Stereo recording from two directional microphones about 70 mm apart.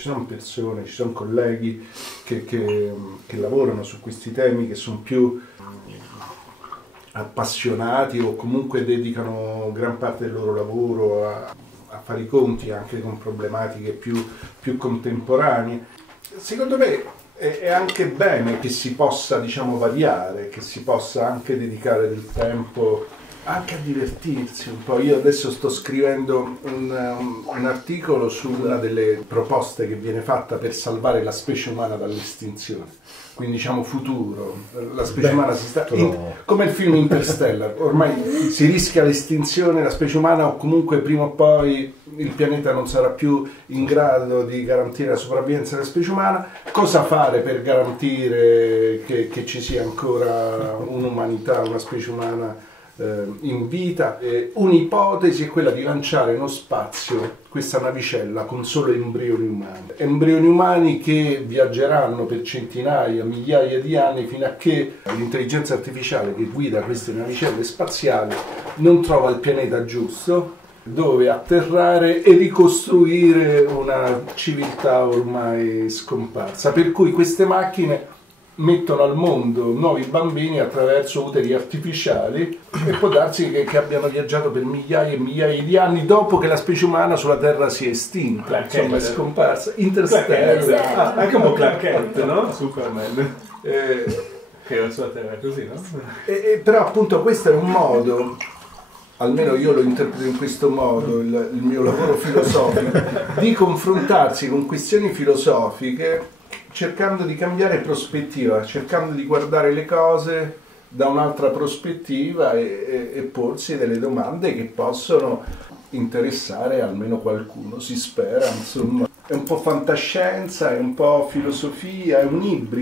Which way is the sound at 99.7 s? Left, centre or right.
Right.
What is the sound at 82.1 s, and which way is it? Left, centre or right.
Speech, centre.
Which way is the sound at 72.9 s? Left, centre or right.
Right.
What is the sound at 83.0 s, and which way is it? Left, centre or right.
Speech, right.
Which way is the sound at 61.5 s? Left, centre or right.
Right.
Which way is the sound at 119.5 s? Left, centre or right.
Right.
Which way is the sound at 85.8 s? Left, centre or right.
Right.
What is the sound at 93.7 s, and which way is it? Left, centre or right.
Speech, right.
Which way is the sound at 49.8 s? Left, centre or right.
Centre.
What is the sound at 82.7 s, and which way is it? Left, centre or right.
Speech, centre.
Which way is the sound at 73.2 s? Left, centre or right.
Right.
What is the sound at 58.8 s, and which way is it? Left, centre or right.
Speech, right.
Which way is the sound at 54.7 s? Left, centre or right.
Right.